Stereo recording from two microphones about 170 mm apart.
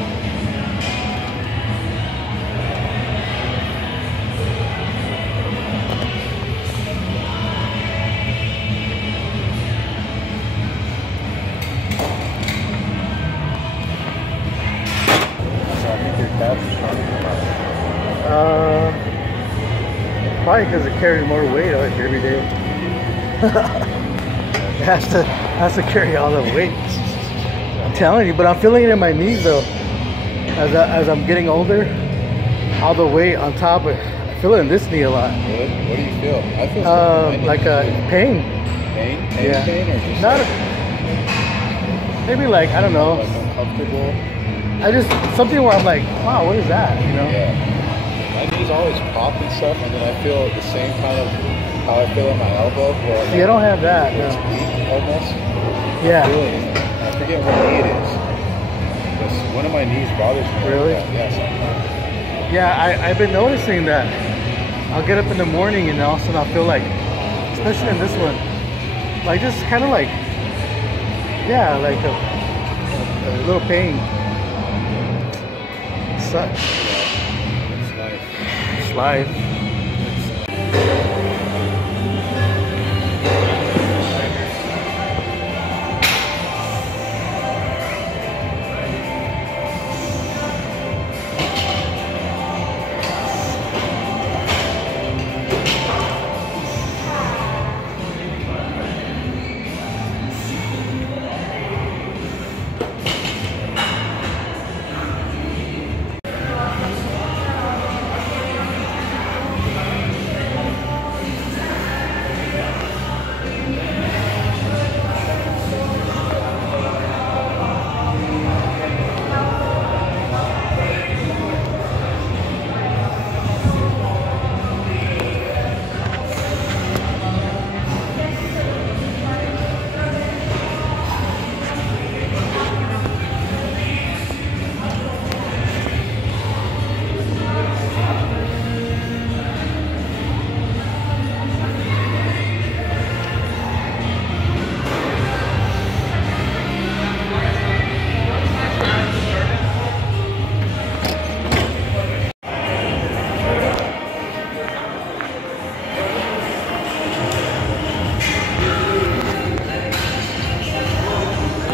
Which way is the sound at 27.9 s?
15° right (ahead or behind).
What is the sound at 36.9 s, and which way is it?
Speech, 20° right (ahead or behind).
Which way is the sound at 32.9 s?
15° right (ahead or behind).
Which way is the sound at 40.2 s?
20° right (ahead or behind).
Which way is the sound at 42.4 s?
15° right (ahead or behind).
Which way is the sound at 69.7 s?
15° right (ahead or behind).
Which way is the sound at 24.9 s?
Centre (ahead or behind).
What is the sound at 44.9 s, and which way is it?
Speech, 25° right (ahead or behind).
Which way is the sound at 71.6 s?
15° right (ahead or behind).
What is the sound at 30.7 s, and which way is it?
Speech, 15° right (ahead or behind).